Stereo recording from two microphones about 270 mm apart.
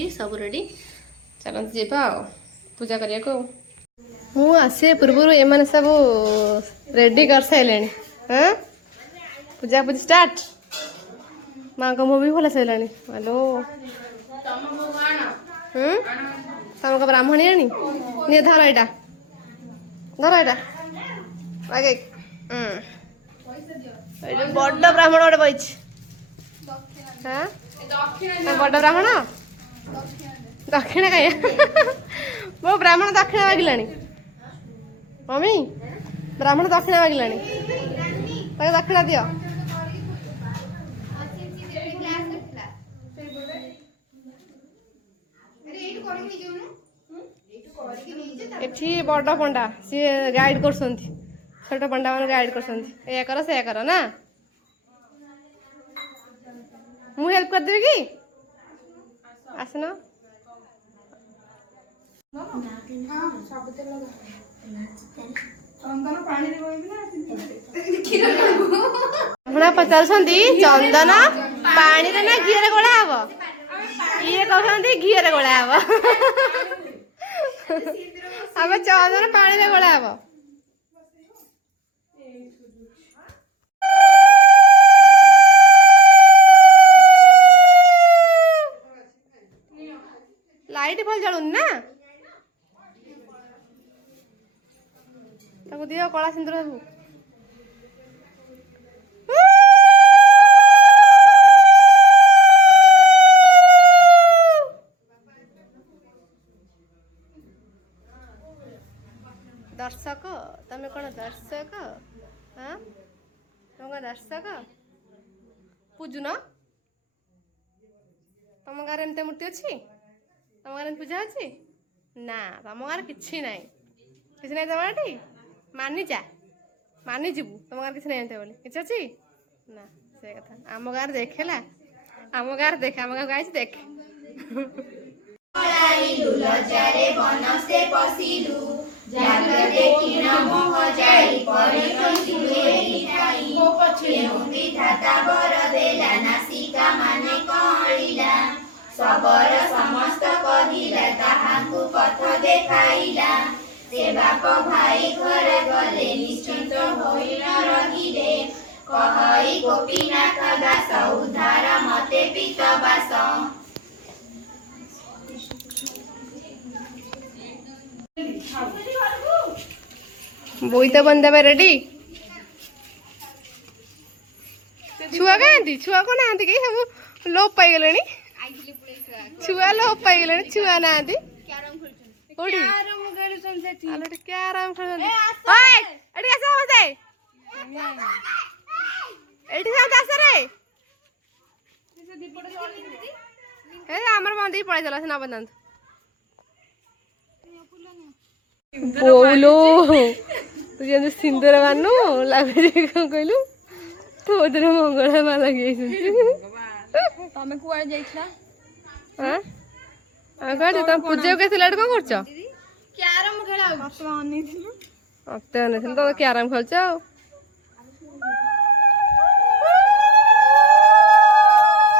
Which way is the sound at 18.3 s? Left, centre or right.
Left.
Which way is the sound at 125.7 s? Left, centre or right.
Centre.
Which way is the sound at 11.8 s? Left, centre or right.
Centre.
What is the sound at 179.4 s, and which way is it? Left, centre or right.
A child's voice, centre.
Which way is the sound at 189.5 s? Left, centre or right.
Centre.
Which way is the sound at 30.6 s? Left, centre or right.
Centre.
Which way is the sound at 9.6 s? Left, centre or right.
Centre.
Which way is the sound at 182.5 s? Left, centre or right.
Left.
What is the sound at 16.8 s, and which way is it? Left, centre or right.
A woman's voice, centre.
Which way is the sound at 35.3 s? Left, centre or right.
Centre.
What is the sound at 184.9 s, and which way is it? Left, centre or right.
A child's voice, left.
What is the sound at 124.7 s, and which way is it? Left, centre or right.
A woman's voice, right.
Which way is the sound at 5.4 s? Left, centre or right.
Centre.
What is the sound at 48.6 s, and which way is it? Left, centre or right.
A woman's voice, centre.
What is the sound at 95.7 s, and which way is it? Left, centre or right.
A woman's voice, centre.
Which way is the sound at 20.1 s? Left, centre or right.
Centre.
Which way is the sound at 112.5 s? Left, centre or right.
Centre.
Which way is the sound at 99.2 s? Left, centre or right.
Centre.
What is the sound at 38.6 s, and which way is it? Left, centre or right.
A woman's voice, centre.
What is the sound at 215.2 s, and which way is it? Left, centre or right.
A woman's voice, centre.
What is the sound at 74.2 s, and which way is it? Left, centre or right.
A woman's voice, centre.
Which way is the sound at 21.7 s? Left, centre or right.
Centre.